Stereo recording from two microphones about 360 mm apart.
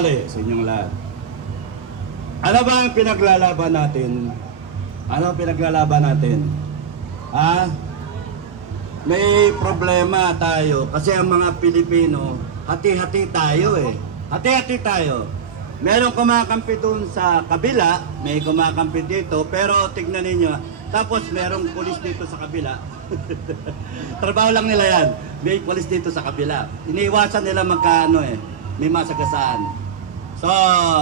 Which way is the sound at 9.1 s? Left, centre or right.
Centre.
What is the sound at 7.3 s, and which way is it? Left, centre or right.
A man's voice, centre.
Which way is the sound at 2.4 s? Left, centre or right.
Right.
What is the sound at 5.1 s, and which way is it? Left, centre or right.
A man's voice, centre.